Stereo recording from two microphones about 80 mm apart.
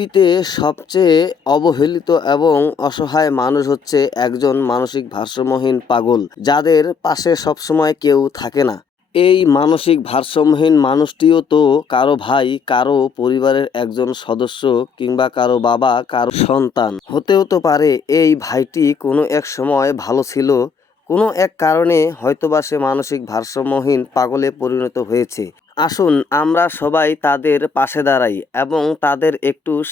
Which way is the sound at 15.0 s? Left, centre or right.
Left.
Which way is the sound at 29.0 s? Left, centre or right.
Left.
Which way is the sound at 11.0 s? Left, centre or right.
Left.